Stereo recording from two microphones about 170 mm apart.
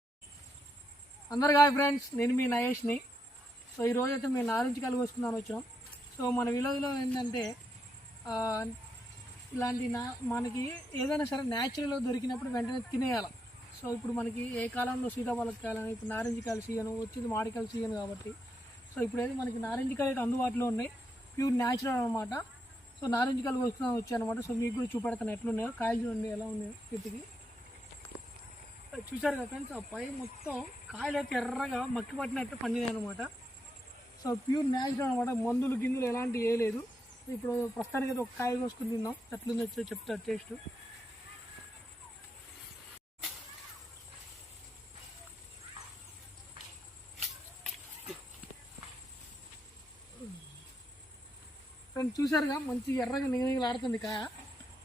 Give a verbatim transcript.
అందరు hi friends, నేను మీ నయేష్ని. So ఈరోజు అయితే మేము నారింజ కాయలు కోసుకుందామని వచ్చినాం. సో మన విలేజ్లో ఏంటంటే ఇలాంటి నా మనకి ఏదైనా సరే న్యాచురల్గా దొరికినప్పుడు వెంటనే తినేయాలి. సో ఇప్పుడు మనకి ఏ కాలంలో సీతాఫల కాయలని, ఇప్పుడు నారింజ కాయలు సీజను వచ్చేది, మామిడికాయలు సీజన్ కాబట్టి సో ఇప్పుడైతే మనకి నారింజ కాయలు అయితే అందుబాటులో ఉన్నాయి, ప్యూర్ న్యాచురల్ అనమాట. సో నారింజ కాయలు కోసుకుందాం వచ్చాయన్నమాట. సో మీకు కూడా చూపెడతాను ఎట్లున్నాయో, కాయలు చూడండి ఎలా ఉన్నాయో చెట్టుకి. చూసారు కదా ఫ్రెండ్స్, ఆ పై మొత్తం కాయలు అయితే ఎర్రగా మక్కి పట్టినట్టు పండినాయి అనమాట. సో ప్యూర్ న్యాచురల్ అనమాట, మందులు గిందులు ఎలాంటివి వేయలేదు. ఇప్పుడు ప్రస్తుతానికి అయితే ఒక కాయ కోసుకుని తిందాం, ఎట్లుంది వచ్చి చెప్తారు టేస్ట్. ఫ్రెండ్స్ చూసారుగా, మంచి ఎర్రగా నిగనిగలు ఆడుతుంది కాయ.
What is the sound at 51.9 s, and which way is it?
Speech, 20° left (ahead or behind).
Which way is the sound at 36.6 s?
10° left (ahead or behind).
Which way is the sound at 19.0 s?
15° left (ahead or behind).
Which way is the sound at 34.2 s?
20° left (ahead or behind).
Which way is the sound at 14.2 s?
10° left (ahead or behind).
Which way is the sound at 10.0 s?
15° left (ahead or behind).